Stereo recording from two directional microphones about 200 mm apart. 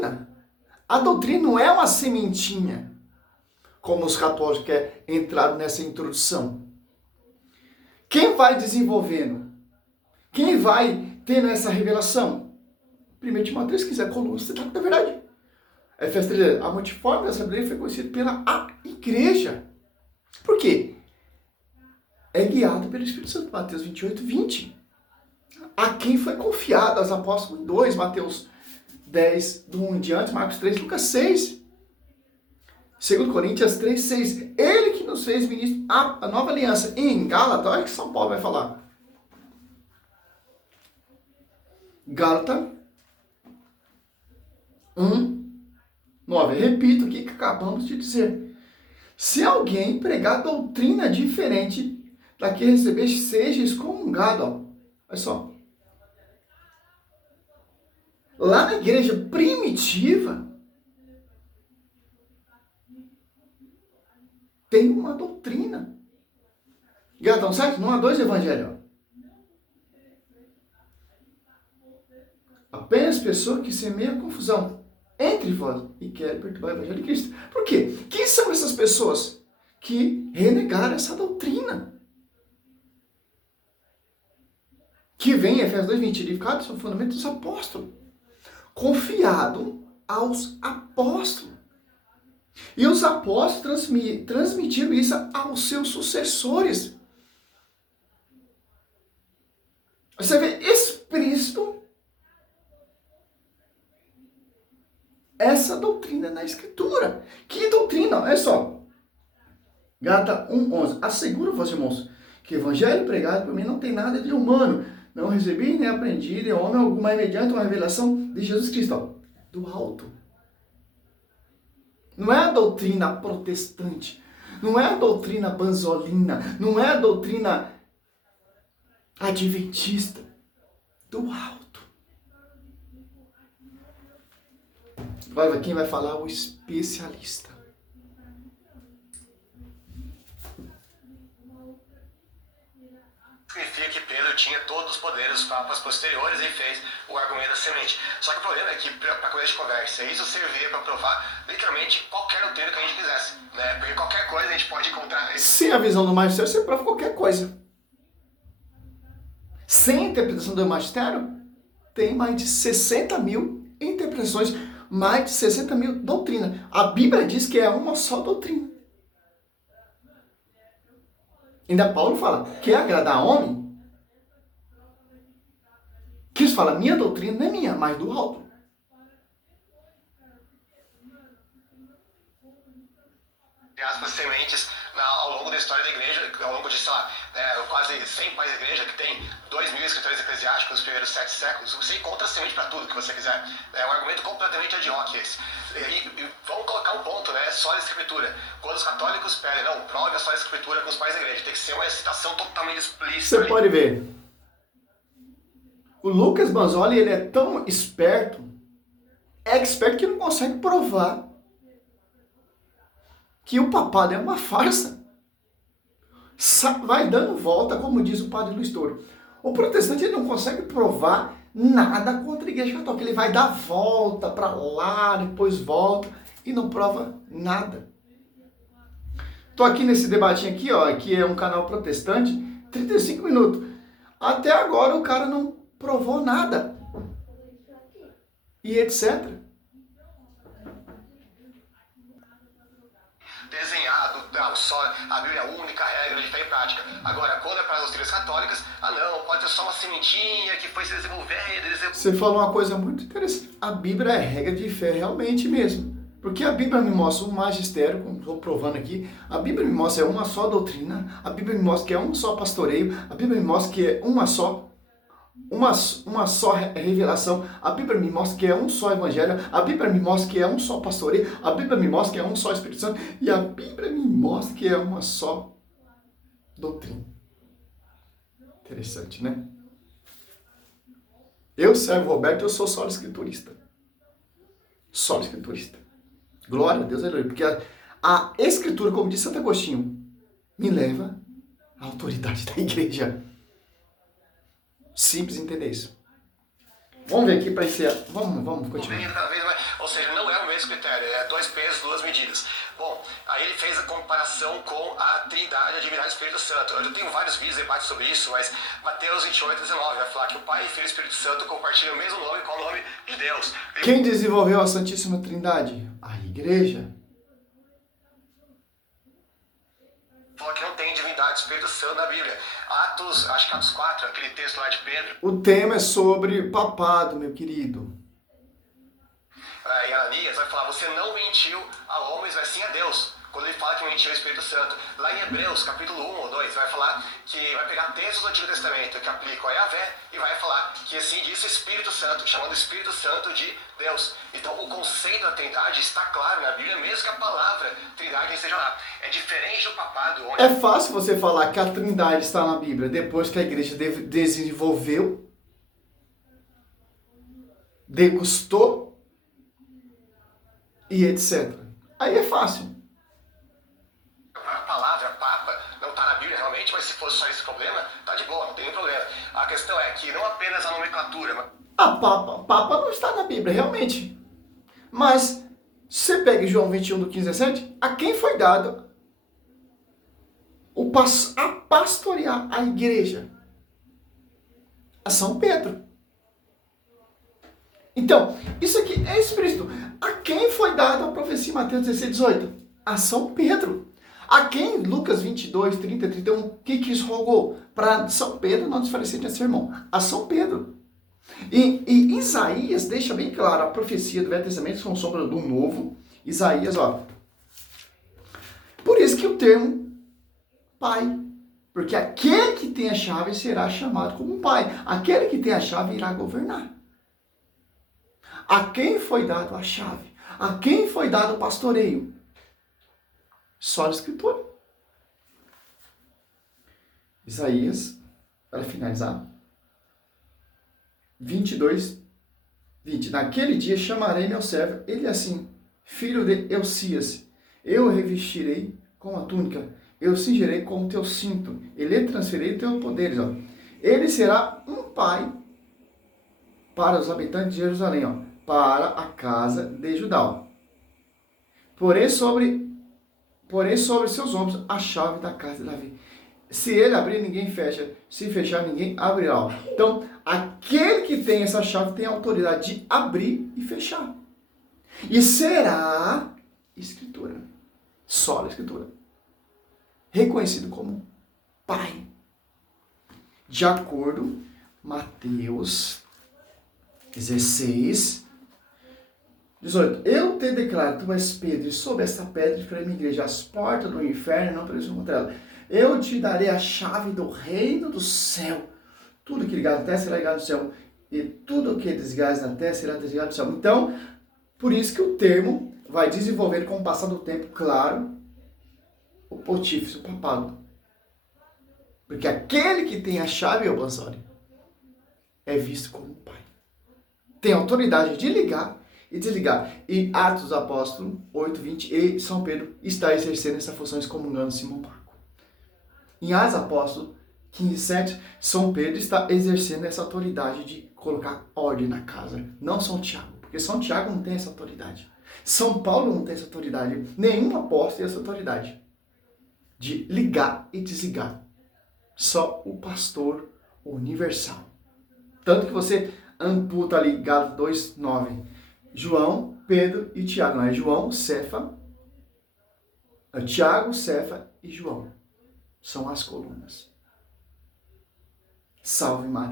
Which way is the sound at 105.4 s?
5° right (ahead or behind).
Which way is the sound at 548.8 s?
10° right (ahead or behind).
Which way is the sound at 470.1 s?
5° right (ahead or behind).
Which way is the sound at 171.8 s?
10° right (ahead or behind).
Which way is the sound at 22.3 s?
10° right (ahead or behind).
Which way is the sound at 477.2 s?
Centre (ahead or behind).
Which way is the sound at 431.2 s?
10° right (ahead or behind).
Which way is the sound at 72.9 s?
5° right (ahead or behind).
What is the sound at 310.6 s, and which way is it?
Speech, 20° right (ahead or behind).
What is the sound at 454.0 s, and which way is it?
Speech, 10° right (ahead or behind).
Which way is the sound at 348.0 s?
20° right (ahead or behind).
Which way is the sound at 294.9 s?
Centre (ahead or behind).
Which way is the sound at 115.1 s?
5° right (ahead or behind).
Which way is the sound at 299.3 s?
20° right (ahead or behind).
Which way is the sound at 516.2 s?
10° right (ahead or behind).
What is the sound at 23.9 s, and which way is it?
A woman's voice, centre (ahead or behind).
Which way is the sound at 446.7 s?
10° right (ahead or behind).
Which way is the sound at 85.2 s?
5° right (ahead or behind).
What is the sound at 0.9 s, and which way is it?
Speech, centre (ahead or behind).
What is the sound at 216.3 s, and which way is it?
A woman's voice, 5° right (ahead or behind).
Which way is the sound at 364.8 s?
20° right (ahead or behind).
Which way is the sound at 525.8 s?
10° right (ahead or behind).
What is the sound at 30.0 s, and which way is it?
Speech, 10° right (ahead or behind).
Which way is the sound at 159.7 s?
5° right (ahead or behind).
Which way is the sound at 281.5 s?
5° left (ahead or behind).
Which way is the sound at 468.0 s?
10° right (ahead or behind).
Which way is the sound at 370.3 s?
5° right (ahead or behind).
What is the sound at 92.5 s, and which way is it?
Speech, centre (ahead or behind).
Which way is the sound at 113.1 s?
5° right (ahead or behind).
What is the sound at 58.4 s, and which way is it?
Speech, 5° right (ahead or behind).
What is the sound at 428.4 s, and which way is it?
Speech, 10° right (ahead or behind).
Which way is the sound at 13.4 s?
5° right (ahead or behind).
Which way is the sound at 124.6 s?
10° right (ahead or behind).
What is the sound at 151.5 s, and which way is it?
Speech, 25° right (ahead or behind).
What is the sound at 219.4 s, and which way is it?
A woman's voice, 10° right (ahead or behind).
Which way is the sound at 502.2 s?
5° right (ahead or behind).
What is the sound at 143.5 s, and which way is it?
Speech, 20° right (ahead or behind).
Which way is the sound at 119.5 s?
Centre (ahead or behind).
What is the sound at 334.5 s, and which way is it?
A man's voice, 20° right (ahead or behind).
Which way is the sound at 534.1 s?
5° right (ahead or behind).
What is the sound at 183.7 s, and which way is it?
Speech, 5° right (ahead or behind).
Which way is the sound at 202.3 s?
5° right (ahead or behind).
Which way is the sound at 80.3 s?
5° right (ahead or behind).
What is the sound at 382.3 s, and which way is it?
Speech, 5° right (ahead or behind).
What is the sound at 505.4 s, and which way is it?
Speech, centre (ahead or behind).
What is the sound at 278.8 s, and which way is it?
Speech, centre (ahead or behind).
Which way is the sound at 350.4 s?
Centre (ahead or behind).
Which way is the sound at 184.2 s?
15° right (ahead or behind).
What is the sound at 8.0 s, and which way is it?
Speech, centre (ahead or behind).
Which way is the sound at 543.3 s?
10° right (ahead or behind).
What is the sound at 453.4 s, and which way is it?
A man's voice, 10° right (ahead or behind).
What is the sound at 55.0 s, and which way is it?
Speech, 5° right (ahead or behind).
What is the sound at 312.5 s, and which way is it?
Speech, centre (ahead or behind).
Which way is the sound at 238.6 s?
Centre (ahead or behind).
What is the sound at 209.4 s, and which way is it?
Speech, 5° right (ahead or behind).